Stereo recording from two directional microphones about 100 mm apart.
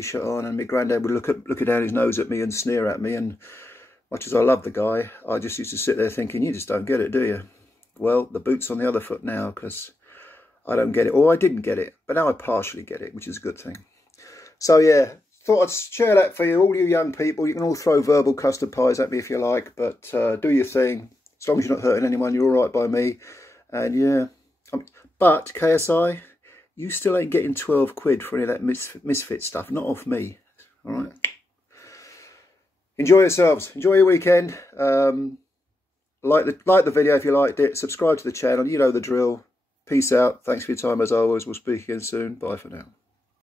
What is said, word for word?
shirt on, and my granddad would look at look down his nose at me and sneer at me. And much as I love the guy, I just used to sit there thinking, you just don't get it, do you? Well, the boot's on the other foot now, because I don't get it, or I didn't get it, but now I partially get it, which is a good thing. So yeah, thought I'd share that for you, all you young people. You can all throw verbal custard pies at me if you like, but uh, do your thing. As long as you're not hurting anyone, you're all right by me. And yeah, I'm, but K S I, you still ain't getting twelve quid for any of that mis misfit stuff, not off me. All right. Enjoy yourselves. Enjoy your weekend. Um, like the like the video if you liked it. Subscribe to the channel. You know the drill. Peace out. Thanks for your time as always. We'll speak again soon. Bye for now.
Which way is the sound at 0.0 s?
30° left (ahead or behind).